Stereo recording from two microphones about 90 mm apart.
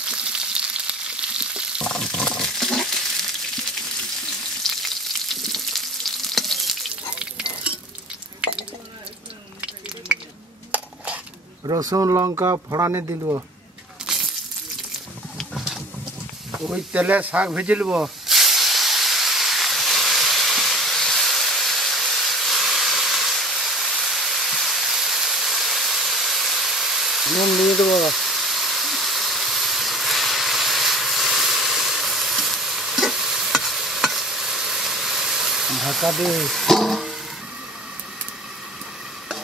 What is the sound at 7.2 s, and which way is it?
Stir, 10° right (ahead or behind).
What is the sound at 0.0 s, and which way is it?
Frying, 10° right (ahead or behind).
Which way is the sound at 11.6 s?
40° right (ahead or behind).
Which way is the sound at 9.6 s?
10° right (ahead or behind).